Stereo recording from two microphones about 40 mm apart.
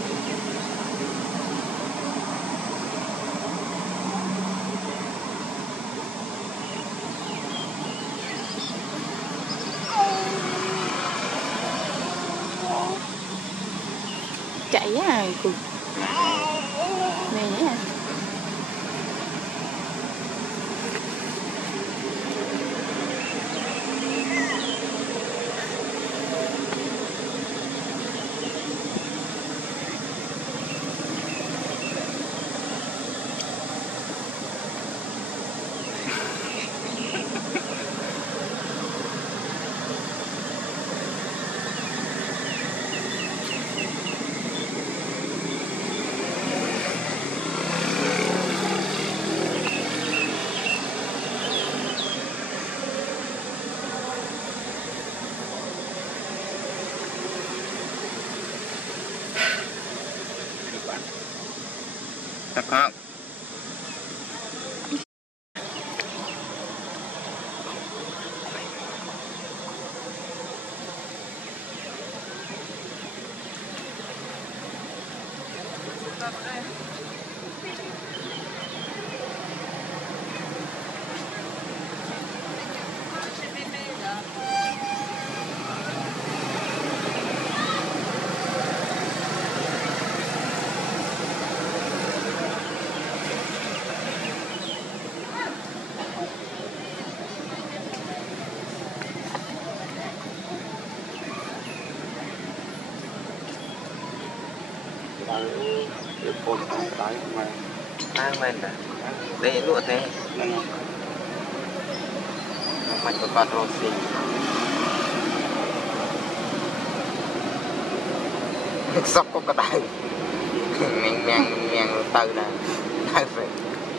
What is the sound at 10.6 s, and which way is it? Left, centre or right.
Vehicle, centre.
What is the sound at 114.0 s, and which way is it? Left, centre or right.
Vehicle, centre.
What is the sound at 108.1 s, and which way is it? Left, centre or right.
Speech, centre.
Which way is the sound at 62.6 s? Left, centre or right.
Left.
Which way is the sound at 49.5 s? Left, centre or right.
Centre.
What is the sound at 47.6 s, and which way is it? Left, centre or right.
Vehicle, centre.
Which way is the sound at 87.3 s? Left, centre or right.
Centre.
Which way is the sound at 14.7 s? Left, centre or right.
Right.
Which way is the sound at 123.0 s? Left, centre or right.
Centre.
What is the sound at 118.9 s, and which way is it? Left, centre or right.
Speech, left.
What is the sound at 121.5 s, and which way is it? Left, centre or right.
Vehicle, centre.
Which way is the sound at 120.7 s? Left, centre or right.
Centre.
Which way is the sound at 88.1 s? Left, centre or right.
Centre.